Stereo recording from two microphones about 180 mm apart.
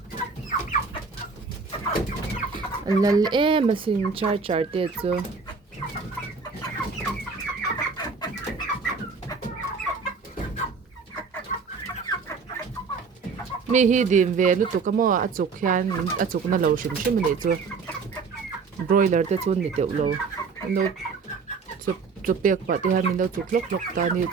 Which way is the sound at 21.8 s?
50° right (ahead or behind).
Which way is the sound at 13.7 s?
40° right (ahead or behind).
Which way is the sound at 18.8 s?
50° right (ahead or behind).